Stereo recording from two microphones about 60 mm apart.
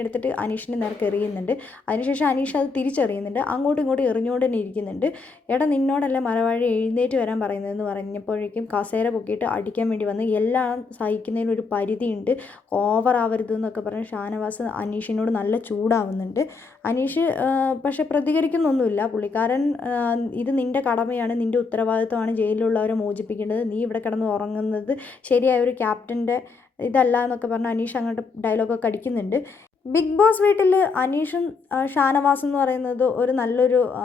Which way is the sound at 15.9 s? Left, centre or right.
Left.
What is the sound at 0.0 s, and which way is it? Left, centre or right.
A woman's voice, left.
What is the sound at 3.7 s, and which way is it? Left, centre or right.
A woman's voice, centre.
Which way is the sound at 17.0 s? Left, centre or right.
Left.